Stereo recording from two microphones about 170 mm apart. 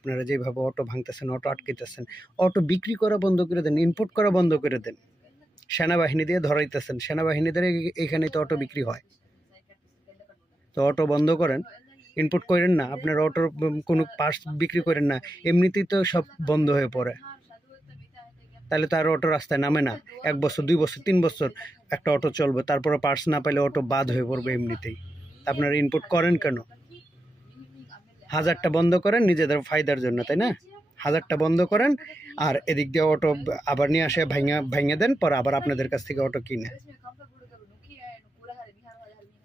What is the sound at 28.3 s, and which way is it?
Speech, 20° left (ahead or behind).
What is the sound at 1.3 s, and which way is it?
Speech, 10° left (ahead or behind).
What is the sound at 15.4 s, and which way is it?
Speech, 25° left (ahead or behind).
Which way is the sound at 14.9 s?
10° left (ahead or behind).